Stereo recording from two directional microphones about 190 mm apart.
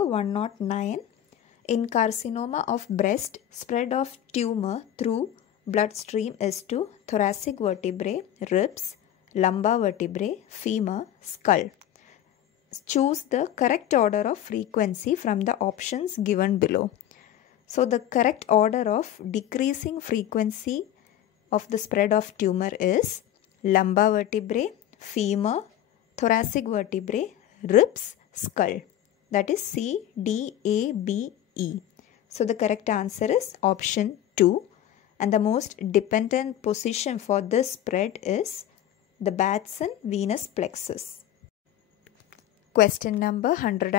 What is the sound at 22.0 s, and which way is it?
A woman's voice, 40° left (ahead or behind).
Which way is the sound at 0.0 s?
30° left (ahead or behind).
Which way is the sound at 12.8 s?
35° left (ahead or behind).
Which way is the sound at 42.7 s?
50° left (ahead or behind).